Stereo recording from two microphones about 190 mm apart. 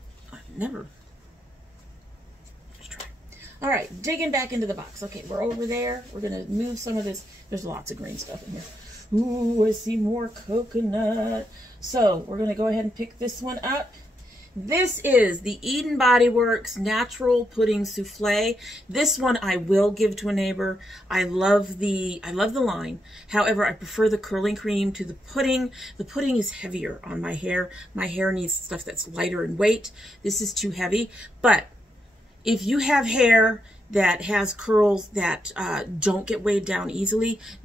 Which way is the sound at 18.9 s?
Centre (ahead or behind).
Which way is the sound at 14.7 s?
10° right (ahead or behind).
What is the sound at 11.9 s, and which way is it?
Speech, 20° right (ahead or behind).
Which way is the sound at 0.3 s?
5° right (ahead or behind).